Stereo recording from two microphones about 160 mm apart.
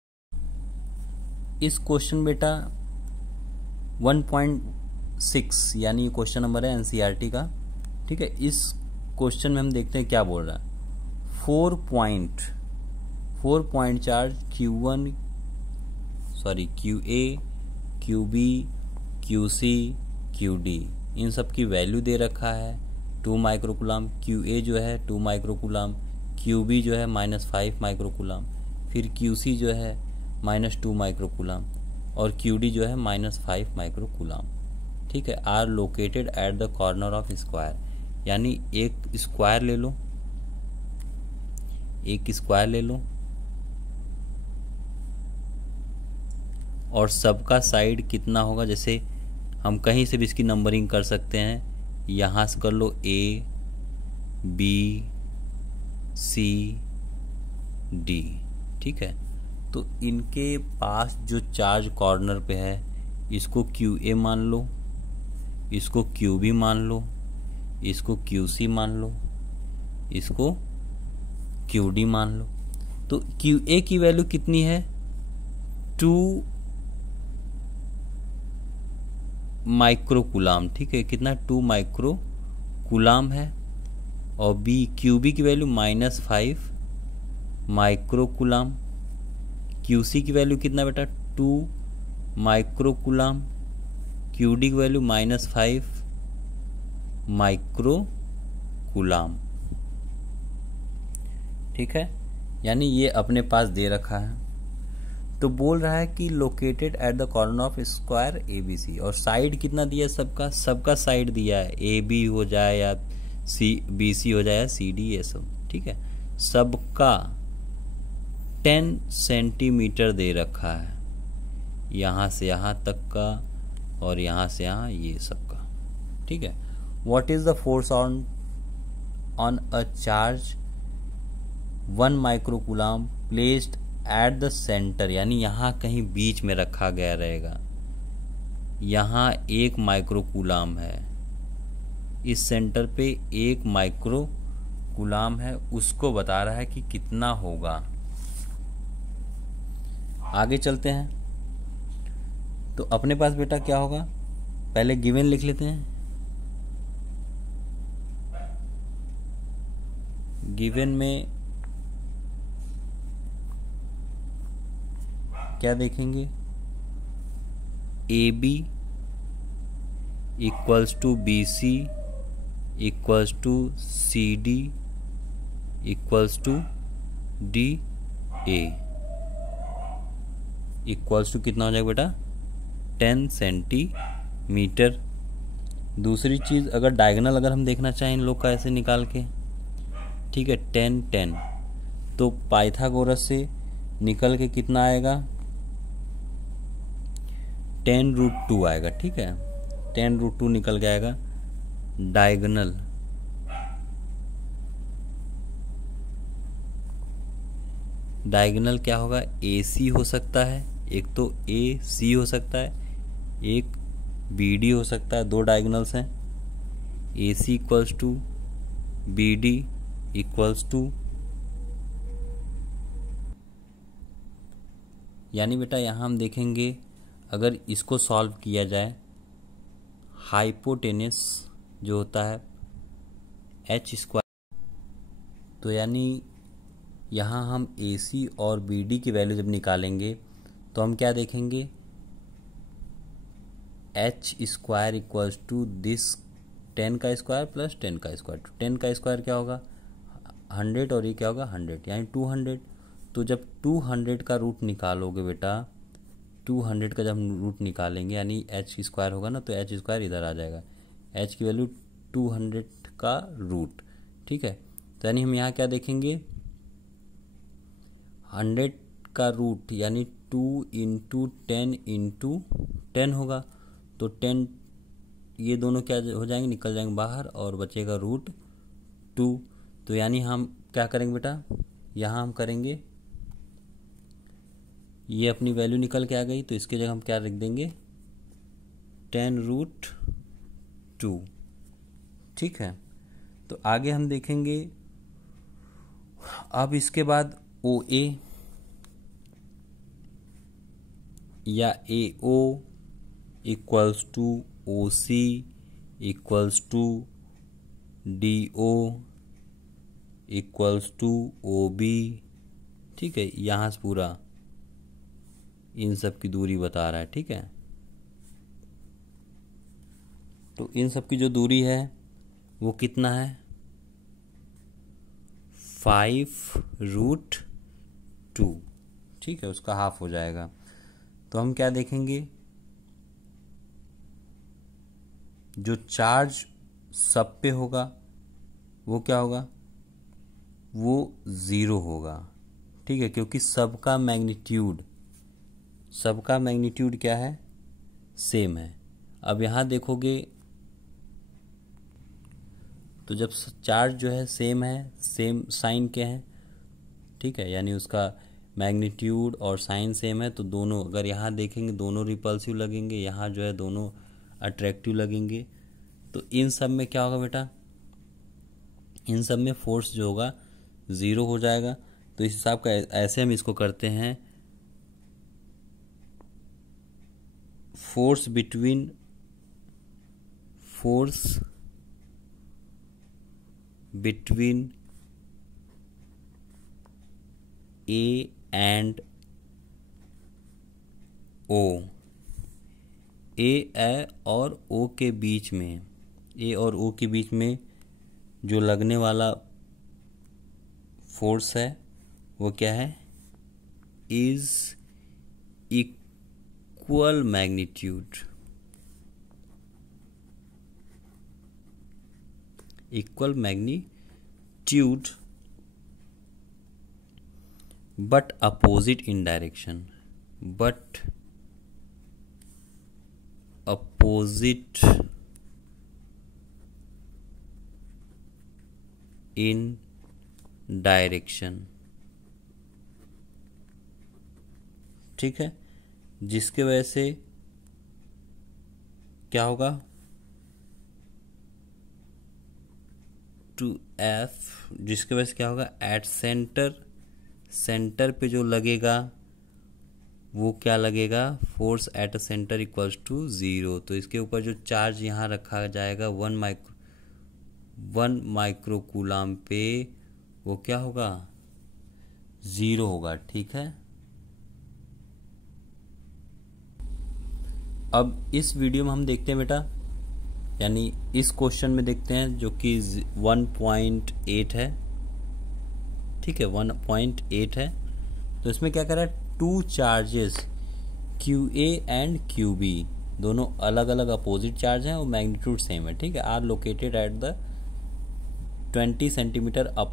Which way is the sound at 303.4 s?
40° left (ahead or behind).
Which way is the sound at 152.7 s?
25° left (ahead or behind).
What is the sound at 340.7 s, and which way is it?
Speech, 20° left (ahead or behind).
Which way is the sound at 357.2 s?
30° left (ahead or behind).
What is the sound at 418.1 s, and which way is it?
Speech, 55° left (ahead or behind).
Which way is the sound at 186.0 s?
30° left (ahead or behind).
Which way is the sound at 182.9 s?
65° left (ahead or behind).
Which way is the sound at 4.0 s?
25° left (ahead or behind).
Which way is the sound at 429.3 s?
70° left (ahead or behind).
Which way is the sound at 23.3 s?
35° left (ahead or behind).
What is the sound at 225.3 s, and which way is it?
Speech, 30° left (ahead or behind).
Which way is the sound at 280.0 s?
35° left (ahead or behind).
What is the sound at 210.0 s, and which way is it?
Speech, 65° left (ahead or behind).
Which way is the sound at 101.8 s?
10° left (ahead or behind).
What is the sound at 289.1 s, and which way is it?
Speech, 45° left (ahead or behind).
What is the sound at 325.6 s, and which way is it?
Speech, 60° left (ahead or behind).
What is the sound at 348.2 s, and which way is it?
Speech, 35° left (ahead or behind).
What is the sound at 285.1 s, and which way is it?
Speech, 35° left (ahead or behind).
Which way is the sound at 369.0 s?
45° left (ahead or behind).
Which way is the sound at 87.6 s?
45° left (ahead or behind).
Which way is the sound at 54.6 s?
60° left (ahead or behind).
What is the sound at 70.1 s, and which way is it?
Speech, 55° left (ahead or behind).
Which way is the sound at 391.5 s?
60° left (ahead or behind).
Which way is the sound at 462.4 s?
40° left (ahead or behind).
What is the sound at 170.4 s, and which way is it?
Speech, 55° left (ahead or behind).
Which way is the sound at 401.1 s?
40° left (ahead or behind).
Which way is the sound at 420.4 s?
60° left (ahead or behind).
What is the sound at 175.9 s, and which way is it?
Speech, 60° left (ahead or behind).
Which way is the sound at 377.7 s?
45° left (ahead or behind).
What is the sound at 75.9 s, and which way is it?
A man's voice, 50° left (ahead or behind).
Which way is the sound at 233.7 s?
45° left (ahead or behind).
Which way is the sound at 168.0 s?
55° left (ahead or behind).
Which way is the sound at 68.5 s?
30° left (ahead or behind).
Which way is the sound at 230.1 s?
35° left (ahead or behind).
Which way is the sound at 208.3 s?
55° left (ahead or behind).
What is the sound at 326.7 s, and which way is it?
Speech, 60° left (ahead or behind).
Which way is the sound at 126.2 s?
35° left (ahead or behind).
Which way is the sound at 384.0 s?
60° left (ahead or behind).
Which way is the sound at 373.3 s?
50° left (ahead or behind).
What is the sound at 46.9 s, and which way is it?
Speech, 60° left (ahead or behind).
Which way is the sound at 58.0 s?
65° left (ahead or behind).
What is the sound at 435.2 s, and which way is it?
Speech, 40° left (ahead or behind).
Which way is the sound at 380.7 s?
70° left (ahead or behind).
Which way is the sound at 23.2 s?
30° left (ahead or behind).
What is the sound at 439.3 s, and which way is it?
Speech, 45° left (ahead or behind).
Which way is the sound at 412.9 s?
65° left (ahead or behind).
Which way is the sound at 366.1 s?
45° left (ahead or behind).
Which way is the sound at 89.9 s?
55° left (ahead or behind).